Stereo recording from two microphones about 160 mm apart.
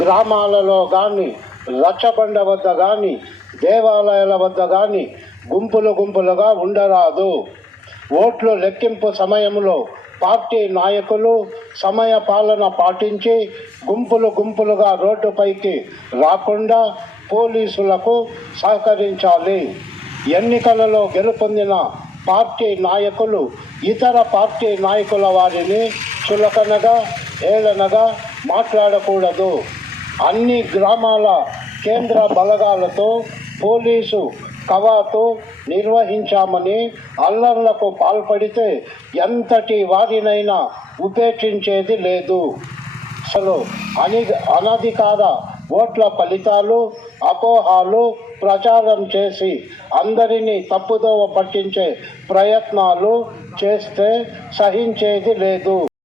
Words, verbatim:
గ్రామాలలో కానీ, రచ్చబండ వద్ద కానీ, దేవాలయాల వద్ద కానీ గుంపులు గుంపులుగా ఉండరాదు. ఓట్లు లెక్కింపు సమయంలో పార్టీ నాయకులు సమయ పాలన పాటించి గుంపులు గుంపులుగా రోడ్డుపైకి రాకుండా పోలీసులకు సహకరించాలి. ఎన్నికలలో గెలుపొందిన పార్టీ నాయకులు ఇతర పార్టీ నాయకుల వారిని చులకనగా, ఏళనగా మాట్లాడకూడదు. అన్ని గ్రామాల కేంద్ర బలగాలతో పోలీసు కవాతు నిర్వహించామని అల్లర్లకు పాల్పడితే ఎంతటి వారినైనా ఉపేక్షించేది లేదు. అసలు అని అనధికార ఓట్ల ఫలితాలు, అపోహాలు ప్రచారం చేసి అందరినీ తప్పుదోవ పట్టించే ప్రయత్నాలు చేస్తే సహించేది లేదు.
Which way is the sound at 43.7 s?
55° right (ahead or behind).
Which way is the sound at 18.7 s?
35° right (ahead or behind).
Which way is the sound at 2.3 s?
35° right (ahead or behind).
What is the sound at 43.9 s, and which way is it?
A man's voice, 30° right (ahead or behind).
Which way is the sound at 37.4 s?
35° right (ahead or behind).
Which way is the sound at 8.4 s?
30° right (ahead or behind).